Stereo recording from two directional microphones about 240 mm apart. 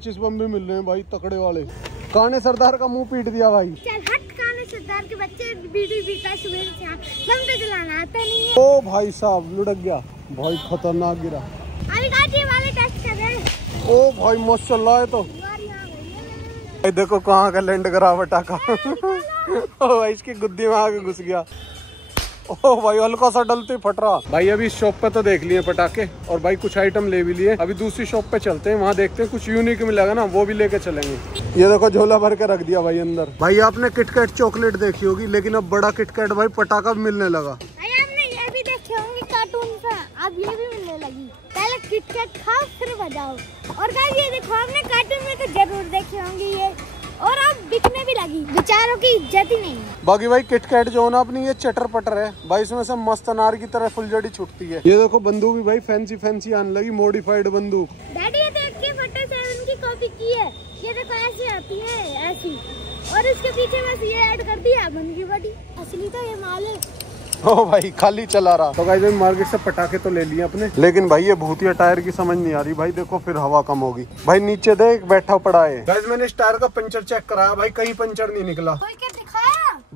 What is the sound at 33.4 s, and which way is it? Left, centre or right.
Speech, centre.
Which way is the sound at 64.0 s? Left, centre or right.
Centre.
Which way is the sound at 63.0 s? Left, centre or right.
Left.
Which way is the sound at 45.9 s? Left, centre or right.
Centre.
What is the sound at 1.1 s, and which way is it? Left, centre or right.
Speech, left.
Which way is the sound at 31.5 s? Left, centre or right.
Centre.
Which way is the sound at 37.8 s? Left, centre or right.
Right.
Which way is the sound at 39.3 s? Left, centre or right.
Centre.